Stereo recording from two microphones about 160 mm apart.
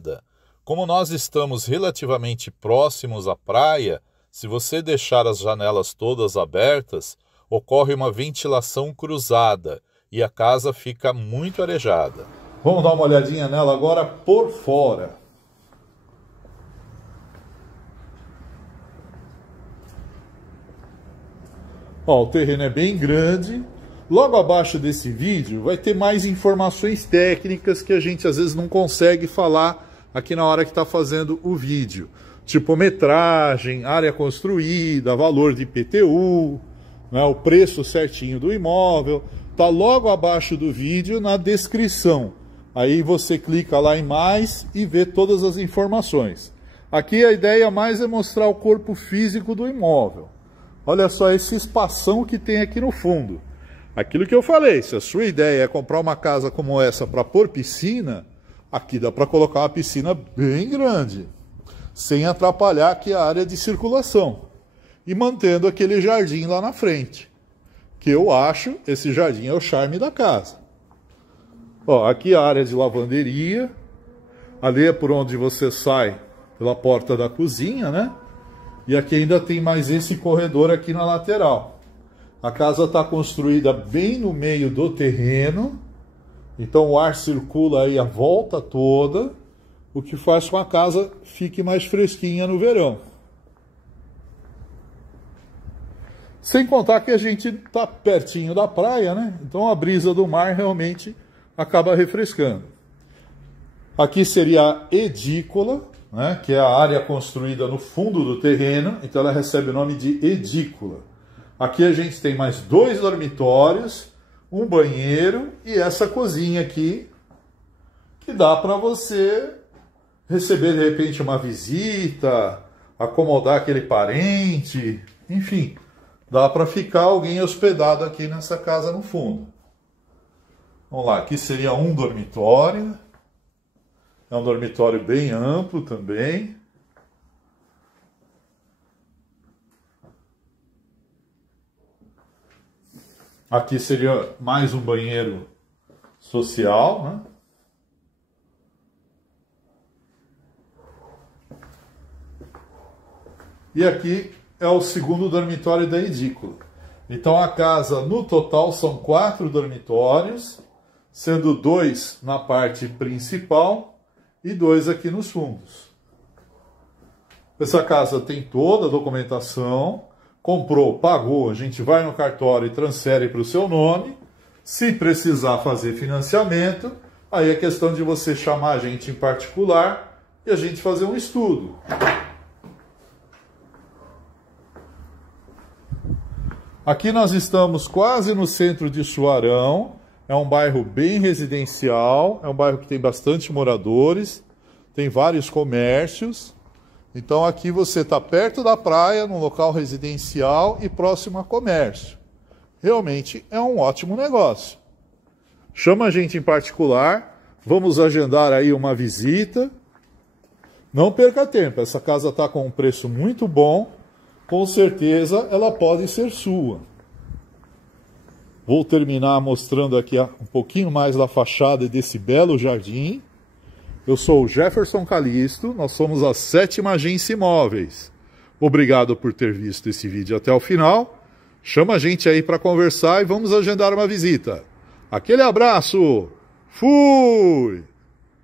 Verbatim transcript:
Como nós estamos relativamente próximos à praia, se você deixar as janelas todas abertas, ocorre uma ventilação cruzada e a casa fica muito arejada. Vamos dar uma olhadinha nela agora por fora. Ó, o terreno é bem grande. Logo abaixo desse vídeo vai ter mais informações técnicas que a gente às vezes não consegue falar aqui na hora que está fazendo o vídeo. Tipo metragem, área construída, valor de I P T U, né, o preço certinho do imóvel. Tá logo abaixo do vídeo na descrição. Aí você clica lá em mais e vê todas as informações. Aqui a ideia mais é mostrar o corpo físico do imóvel. Olha só esse espação que tem aqui no fundo. Aquilo que eu falei, se a sua ideia é comprar uma casa como essa para pôr piscina, aqui dá para colocar uma piscina bem grande, sem atrapalhar aqui a área de circulação. E mantendo aquele jardim lá na frente, que eu acho esse jardim é o charme da casa. Ó, aqui a área de lavanderia, ali é por onde você sai pela porta da cozinha, né? E aqui ainda tem mais esse corredor aqui na lateral. A casa está construída bem no meio do terreno, então o ar circula aí a volta toda, o que faz com que a casa fique mais fresquinha no verão. Sem contar que a gente está pertinho da praia, né? Então a brisa do mar realmente acaba refrescando. Aqui seria a edícula, né? Que é a área construída no fundo do terreno, então ela recebe o nome de edícula. Aqui a gente tem mais dois dormitórios, um banheiro e essa cozinha aqui, que dá para você receber de repente uma visita, acomodar aquele parente, enfim, dá para ficar alguém hospedado aqui nessa casa no fundo. Vamos lá, aqui seria um dormitório, é um dormitório bem amplo também. Aqui seria mais um banheiro social, né? E aqui é o segundo dormitório da edícula. Então a casa, no total, são quatro dormitórios, sendo dois na parte principal e dois aqui nos fundos. Essa casa tem toda a documentação. Comprou, pagou, a gente vai no cartório e transfere para o seu nome. Se precisar fazer financiamento, aí é questão de você chamar a gente em particular e a gente fazer um estudo. Aqui nós estamos quase no centro de Suarão. É um bairro bem residencial, é um bairro que tem bastante moradores, tem vários comércios. Então aqui você está perto da praia, num local residencial e próximo a comércio. Realmente é um ótimo negócio. Chama a gente em particular, vamos agendar aí uma visita. Não perca tempo, essa casa está com um preço muito bom, com certeza ela pode ser sua. Vou terminar mostrando aqui um pouquinho mais da fachada desse belo jardim. Eu sou o Jefferson Calisto, nós somos a Sétima Agência Imóveis. Obrigado por ter visto esse vídeo até o final. Chama a gente aí para conversar e vamos agendar uma visita. Aquele abraço! Fui!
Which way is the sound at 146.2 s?
30° left (ahead or behind).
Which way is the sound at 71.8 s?
5° left (ahead or behind).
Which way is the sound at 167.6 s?
20° left (ahead or behind).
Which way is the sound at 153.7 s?
20° left (ahead or behind).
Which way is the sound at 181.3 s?
30° left (ahead or behind).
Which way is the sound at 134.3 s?
15° right (ahead or behind).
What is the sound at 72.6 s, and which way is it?
A man's voice, 30° left (ahead or behind).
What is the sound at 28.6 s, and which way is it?
A man's voice, 10° right (ahead or behind).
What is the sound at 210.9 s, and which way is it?
Speech, 25° left (ahead or behind).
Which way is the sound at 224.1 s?
20° left (ahead or behind).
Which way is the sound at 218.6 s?
35° left (ahead or behind).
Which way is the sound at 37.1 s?
40° left (ahead or behind).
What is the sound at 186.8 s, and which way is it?
Speech, 30° left (ahead or behind).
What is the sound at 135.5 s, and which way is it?
Speech, 5° left (ahead or behind).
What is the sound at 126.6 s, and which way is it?
A man's voice, 15° right (ahead or behind).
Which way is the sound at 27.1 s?
10° left (ahead or behind).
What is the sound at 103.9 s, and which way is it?
Speech, 30° left (ahead or behind).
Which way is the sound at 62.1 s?
15° right (ahead or behind).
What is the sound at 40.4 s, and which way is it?
Speech, 35° left (ahead or behind).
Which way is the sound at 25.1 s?
30° left (ahead or behind).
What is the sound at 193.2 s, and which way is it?
A man's voice, 5° right (ahead or behind).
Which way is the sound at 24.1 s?
45° left (ahead or behind).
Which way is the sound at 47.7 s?
30° left (ahead or behind).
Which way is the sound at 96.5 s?
30° left (ahead or behind).